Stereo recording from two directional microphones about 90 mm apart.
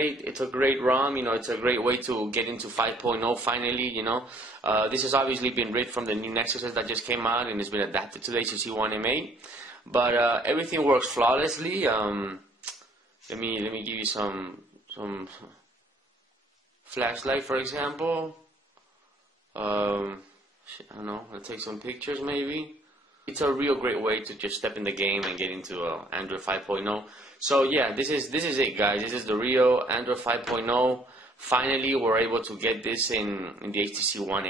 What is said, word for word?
It's a great ROM, you know, it's a great way to get into five point oh finally, you know. Uh, this has obviously been ripped from the new Nexuses that just came out and it's been adapted to the H C one M eight. But uh, everything works flawlessly. Um, let me let me give you some some flashlight, for example. Um, I don't know, let's take some pictures maybe. It's a real great way to just step in the game and get into uh, Android five point oh. So yeah, this is this is it, guys. This is the real Android five point oh. Finally, we're able to get this in in the H T C One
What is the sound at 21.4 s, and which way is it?
Speech, 15° right (ahead or behind).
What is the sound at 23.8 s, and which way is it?
Speech, 15° right (ahead or behind).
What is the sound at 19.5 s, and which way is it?
Speech, 20° right (ahead or behind).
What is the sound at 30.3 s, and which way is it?
Speech, centre (ahead or behind).